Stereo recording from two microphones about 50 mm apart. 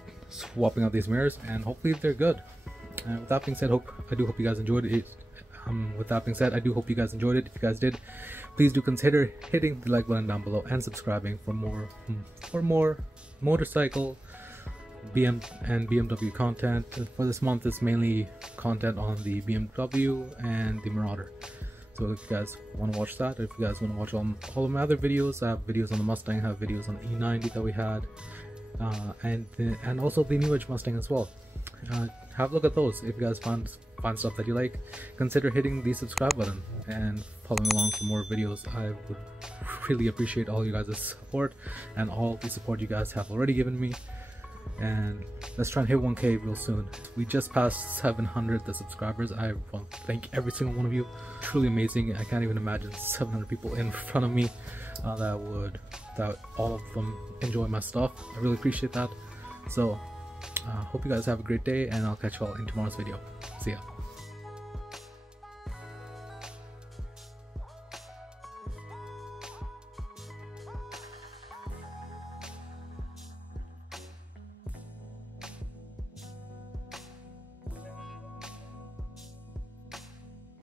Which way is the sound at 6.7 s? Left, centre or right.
Right.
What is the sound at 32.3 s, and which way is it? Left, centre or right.
Speech, right.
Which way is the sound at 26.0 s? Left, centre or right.
Right.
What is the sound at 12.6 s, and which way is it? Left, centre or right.
Speech, right.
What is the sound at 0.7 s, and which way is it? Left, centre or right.
Speech, right.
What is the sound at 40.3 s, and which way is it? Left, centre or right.
Speech, right.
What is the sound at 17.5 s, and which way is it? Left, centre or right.
Speech, right.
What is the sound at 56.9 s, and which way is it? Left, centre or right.
Speech, right.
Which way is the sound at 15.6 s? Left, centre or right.
Right.